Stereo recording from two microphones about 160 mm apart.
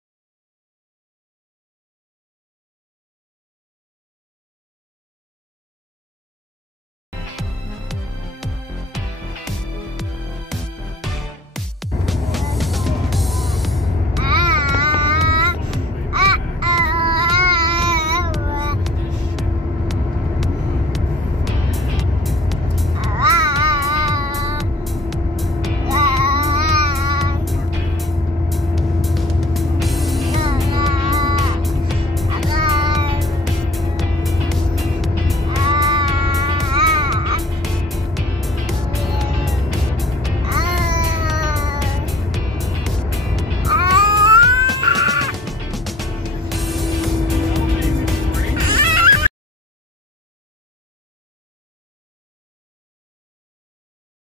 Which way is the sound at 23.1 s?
20° right (ahead or behind).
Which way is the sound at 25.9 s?
20° right (ahead or behind).